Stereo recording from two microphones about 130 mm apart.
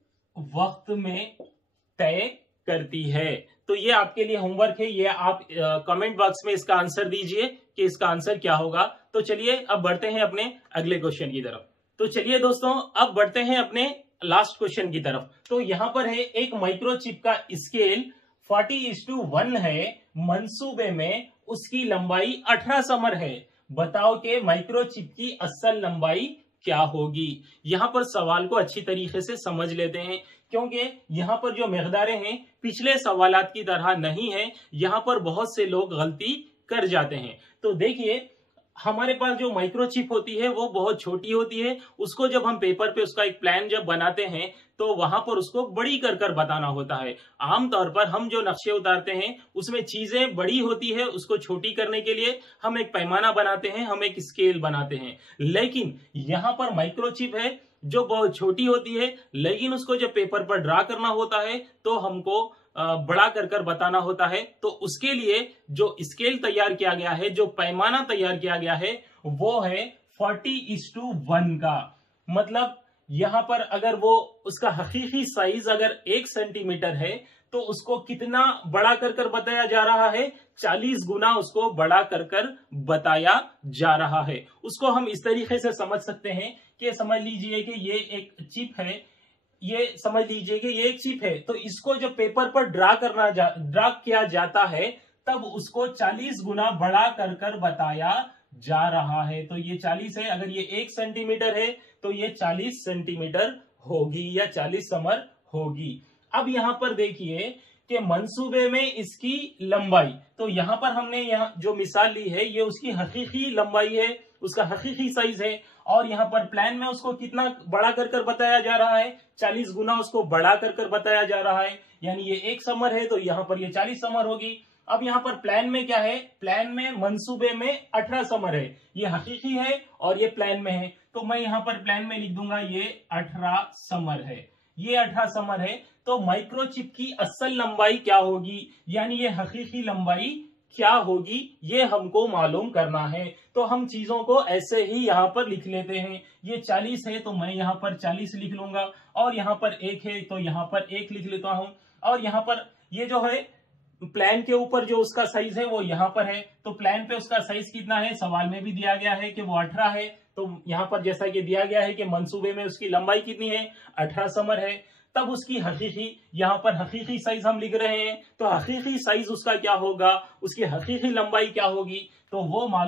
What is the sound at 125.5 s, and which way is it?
Speech, centre (ahead or behind).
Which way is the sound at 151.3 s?
15° left (ahead or behind).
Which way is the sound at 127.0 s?
15° left (ahead or behind).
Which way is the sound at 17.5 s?
15° left (ahead or behind).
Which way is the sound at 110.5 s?
10° left (ahead or behind).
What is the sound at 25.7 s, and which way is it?
Speech, centre (ahead or behind).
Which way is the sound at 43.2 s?
5° left (ahead or behind).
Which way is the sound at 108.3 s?
15° left (ahead or behind).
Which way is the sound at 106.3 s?
15° left (ahead or behind).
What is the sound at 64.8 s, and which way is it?
A man's voice, centre (ahead or behind).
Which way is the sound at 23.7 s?
15° left (ahead or behind).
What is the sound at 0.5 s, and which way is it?
Speech, 15° left (ahead or behind).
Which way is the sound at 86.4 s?
15° left (ahead or behind).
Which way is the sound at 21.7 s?
10° left (ahead or behind).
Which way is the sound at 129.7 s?
25° left (ahead or behind).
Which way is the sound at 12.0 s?
15° left (ahead or behind).